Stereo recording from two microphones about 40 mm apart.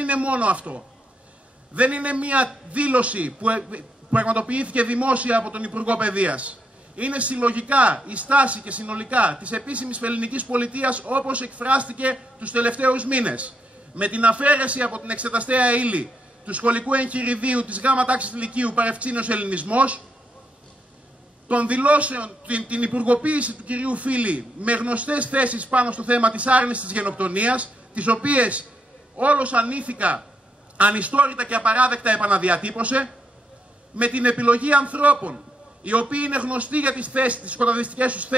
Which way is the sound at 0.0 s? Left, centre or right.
Right.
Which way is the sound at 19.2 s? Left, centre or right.
Right.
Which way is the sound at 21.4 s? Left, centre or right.
Right.